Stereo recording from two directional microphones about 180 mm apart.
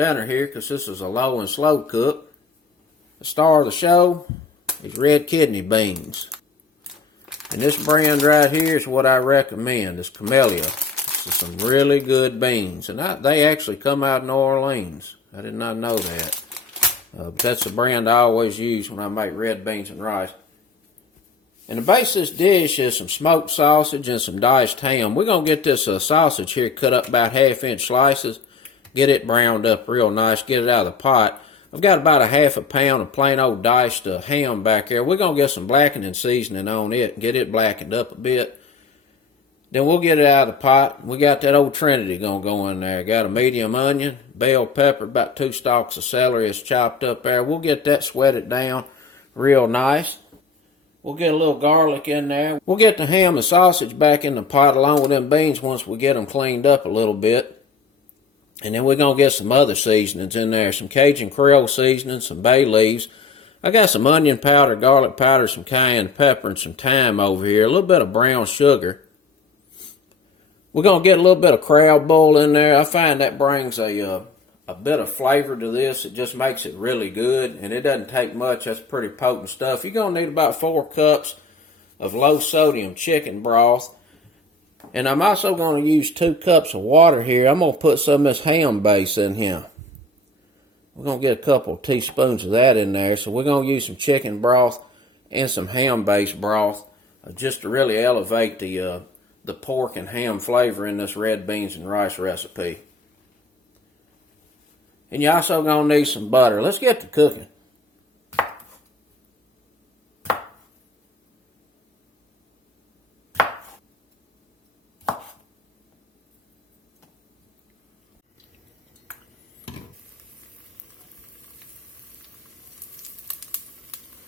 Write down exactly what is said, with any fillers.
Center here because this is a low and slow cook. The star of the show is red kidney beans. And this brand right here is what I recommend. It's Camellia. It's some really good beans. And I, they actually come out of New Orleans. I did not know that. Uh, but that's the brand I always use when I make red beans and rice. And the base of this dish is some smoked sausage and some diced ham. We're going to get this uh, sausage here cut up about half inch slices. Get it browned up real nice. Get it out of the pot. I've got about a half a pound of plain old diced uh, ham back there. We're going to get some blackening seasoning on it and get it blackened up a bit. Then we'll get it out of the pot. We got that old Trinity going to go in there. Got a medium onion, bell pepper, about two stalks of celery is chopped up there. We'll get that sweated down real nice. We'll get a little garlic in there. We'll get the ham and sausage back in the pot along with them beans once we get them cleaned up a little bit. And then we're going to get some other seasonings in there. Some Cajun Creole seasoning, some bay leaves. I got some onion powder, garlic powder, some cayenne pepper, and some thyme over here. A little bit of brown sugar. We're going to get a little bit of crab boil in there. I find that brings a, uh, a bit of flavor to this. It just makes it really good. And it doesn't take much. That's pretty potent stuff. You're going to need about four cups of low sodium chicken broth. And I'm also going to use two cups of water here. I'm going to put some of this ham base in here. We're going to get a couple of teaspoons of that in there. So we're going to use some chicken broth and some ham base broth uh, just to really elevate the, uh, the pork and ham flavor in this red beans and rice recipe. And you're also going to need some butter. Let's get to cooking.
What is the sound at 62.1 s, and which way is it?
Speech, 35° left (ahead or behind).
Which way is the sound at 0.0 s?
15° left (ahead or behind).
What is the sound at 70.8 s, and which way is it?
Speech, 30° left (ahead or behind).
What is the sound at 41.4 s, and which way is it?
Speech, 30° left (ahead or behind).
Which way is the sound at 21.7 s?
25° left (ahead or behind).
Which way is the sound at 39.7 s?
40° left (ahead or behind).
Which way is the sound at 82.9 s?
45° left (ahead or behind).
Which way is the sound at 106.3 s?
10° right (ahead or behind).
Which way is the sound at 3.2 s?
25° left (ahead or behind).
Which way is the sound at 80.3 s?
35° left (ahead or behind).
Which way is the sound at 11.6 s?
20° left (ahead or behind).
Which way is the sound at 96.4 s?
5° left (ahead or behind).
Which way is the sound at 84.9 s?
5° left (ahead or behind).